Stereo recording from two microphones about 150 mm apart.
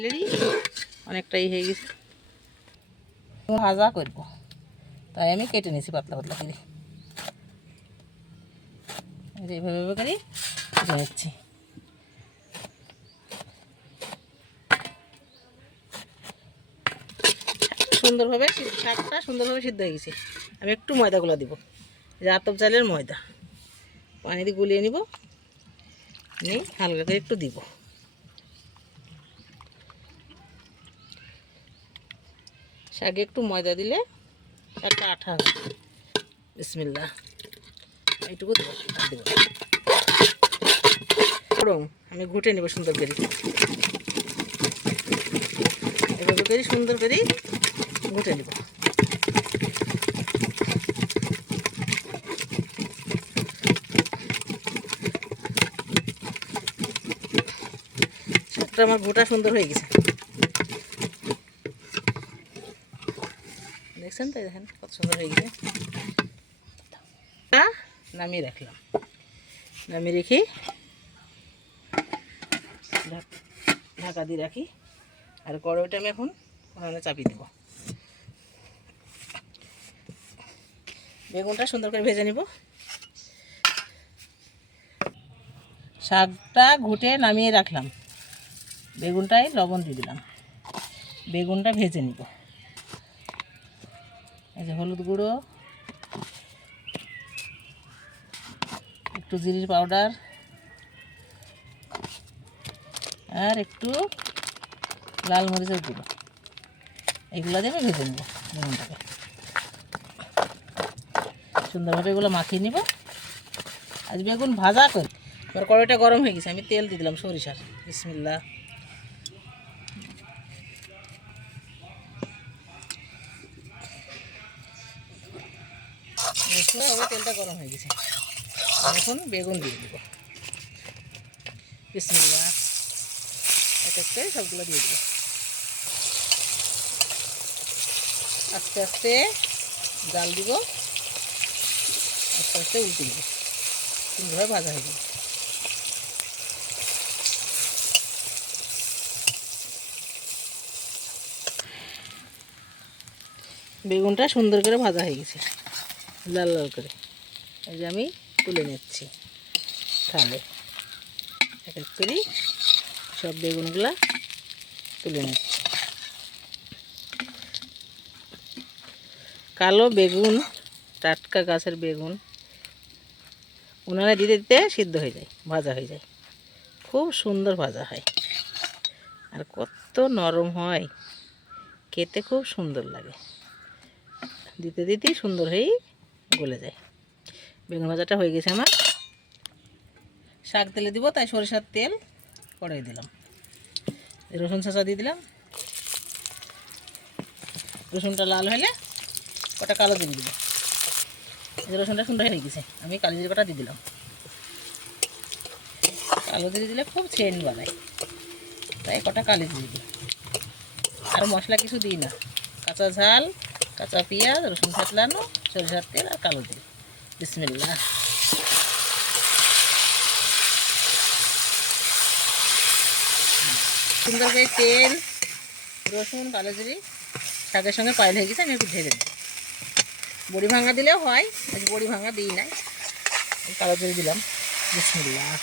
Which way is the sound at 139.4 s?
15° left (ahead or behind).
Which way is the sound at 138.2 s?
30° left (ahead or behind).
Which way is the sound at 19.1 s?
90° left.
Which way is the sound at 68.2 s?
90° left.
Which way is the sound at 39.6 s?
15° left (ahead or behind).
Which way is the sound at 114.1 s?
35° left (ahead or behind).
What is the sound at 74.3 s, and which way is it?
Speech, 60° left (ahead or behind).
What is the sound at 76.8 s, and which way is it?
Speech, 90° left.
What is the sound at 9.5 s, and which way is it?
Speech, 35° left (ahead or behind).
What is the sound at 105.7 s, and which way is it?
Speech, 20° left (ahead or behind).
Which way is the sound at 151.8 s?
5° left (ahead or behind).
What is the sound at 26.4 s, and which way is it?
Speech, 90° left.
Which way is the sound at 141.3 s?
15° left (ahead or behind).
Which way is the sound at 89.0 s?
35° left (ahead or behind).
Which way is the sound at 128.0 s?
15° left (ahead or behind).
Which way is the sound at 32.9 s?
60° left (ahead or behind).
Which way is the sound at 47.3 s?
10° left (ahead or behind).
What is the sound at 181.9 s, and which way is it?
Speech, 5° right (ahead or behind).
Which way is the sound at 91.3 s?
45° left (ahead or behind).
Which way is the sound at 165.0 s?
20° left (ahead or behind).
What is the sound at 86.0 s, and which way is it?
Speech, 35° left (ahead or behind).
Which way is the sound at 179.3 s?
5° right (ahead or behind).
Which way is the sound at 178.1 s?
20° left (ahead or behind).